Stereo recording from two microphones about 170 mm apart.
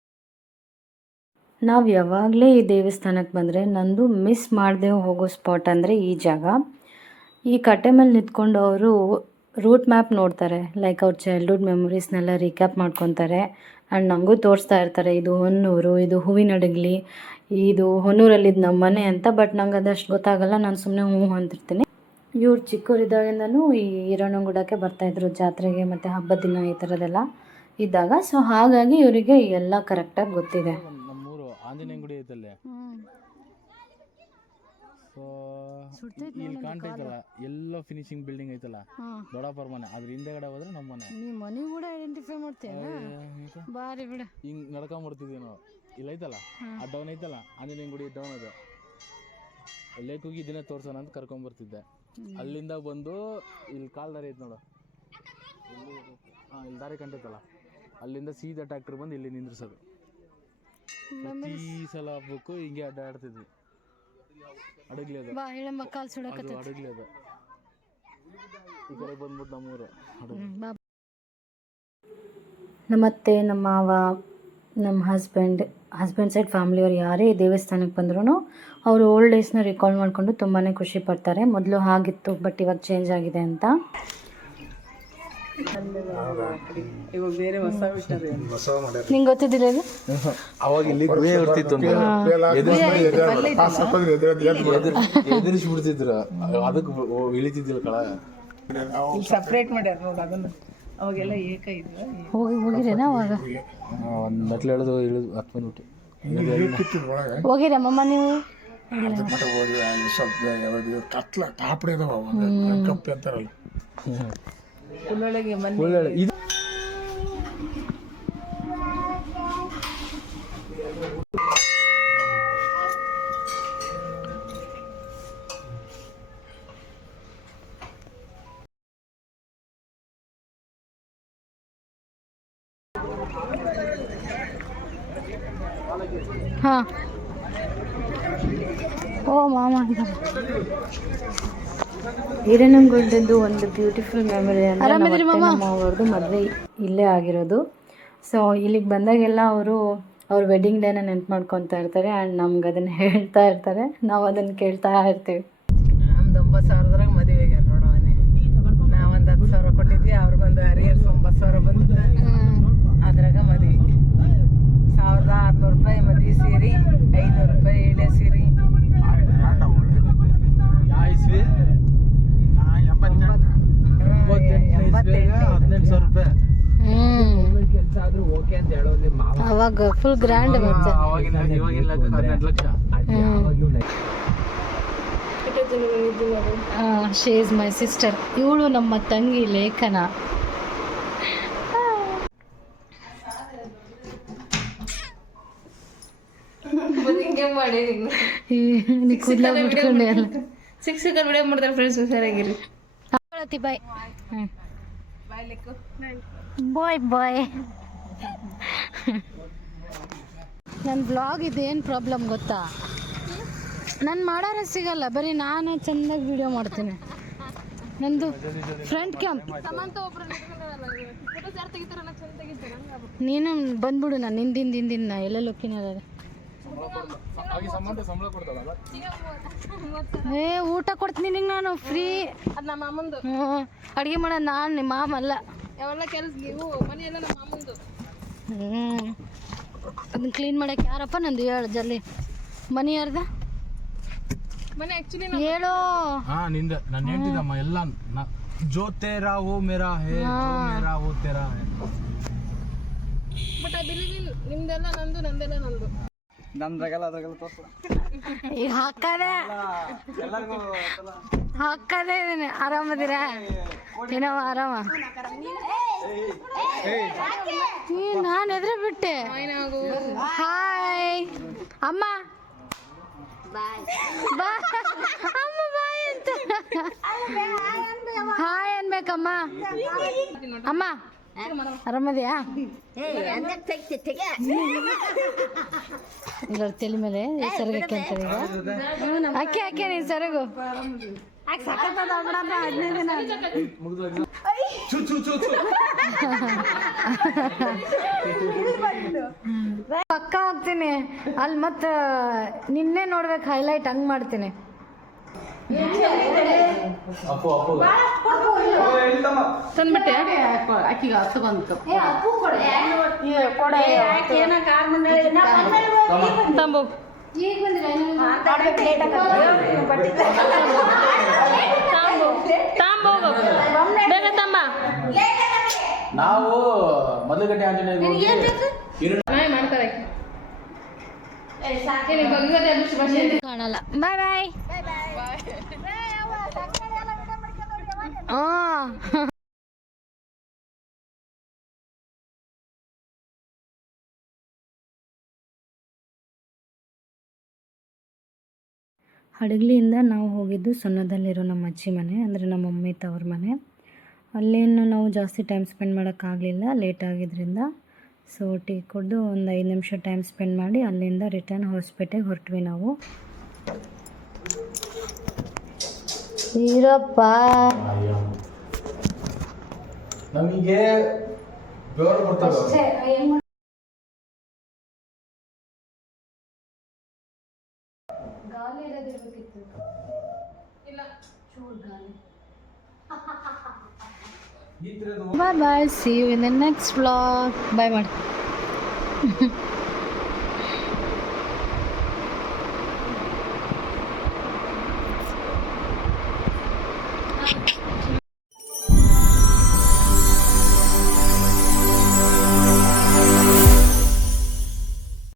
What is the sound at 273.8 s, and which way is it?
A child's voice, 30° left (ahead or behind).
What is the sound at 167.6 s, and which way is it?
Vehicle, 90° right.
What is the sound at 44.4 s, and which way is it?
Speech, 35° left (ahead or behind).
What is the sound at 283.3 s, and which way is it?
A woman's voice, 5° right (ahead or behind).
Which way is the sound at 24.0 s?
Centre (ahead or behind).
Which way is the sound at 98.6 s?
45° right (ahead or behind).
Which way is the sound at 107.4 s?
40° right (ahead or behind).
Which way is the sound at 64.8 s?
50° right (ahead or behind).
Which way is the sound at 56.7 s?
10° left (ahead or behind).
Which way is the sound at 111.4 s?
35° right (ahead or behind).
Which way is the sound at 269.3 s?
65° right (ahead or behind).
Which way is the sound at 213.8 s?
15° right (ahead or behind).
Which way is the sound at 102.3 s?
5° right (ahead or behind).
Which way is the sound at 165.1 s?
80° right.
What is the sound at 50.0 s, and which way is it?
Speech, 40° left (ahead or behind).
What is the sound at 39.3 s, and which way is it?
Speech, 50° left (ahead or behind).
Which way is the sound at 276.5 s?
Centre (ahead or behind).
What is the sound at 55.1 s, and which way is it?
Children playing, 50° right (ahead or behind).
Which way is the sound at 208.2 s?
Centre (ahead or behind).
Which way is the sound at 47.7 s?
30° left (ahead or behind).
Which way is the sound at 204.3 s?
30° right (ahead or behind).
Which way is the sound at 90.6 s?
35° left (ahead or behind).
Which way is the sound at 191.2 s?
25° right (ahead or behind).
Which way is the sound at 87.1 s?
25° right (ahead or behind).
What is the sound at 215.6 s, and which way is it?
Speech, 40° right (ahead or behind).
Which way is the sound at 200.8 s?
80° right.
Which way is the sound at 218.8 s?
30° right (ahead or behind).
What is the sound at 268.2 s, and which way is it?
A woman's voice, centre (ahead or behind).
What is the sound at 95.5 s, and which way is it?
Speech, 30° left (ahead or behind).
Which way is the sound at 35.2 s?
45° left (ahead or behind).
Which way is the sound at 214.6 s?
20° right (ahead or behind).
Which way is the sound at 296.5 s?
65° left (ahead or behind).